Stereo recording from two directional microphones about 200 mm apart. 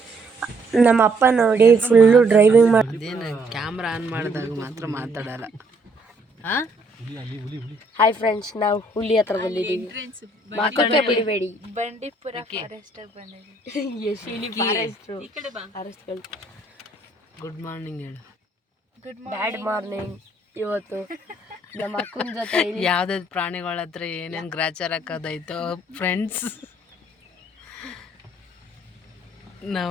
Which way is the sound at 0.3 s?
5° right (ahead or behind).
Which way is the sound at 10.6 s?
20° left (ahead or behind).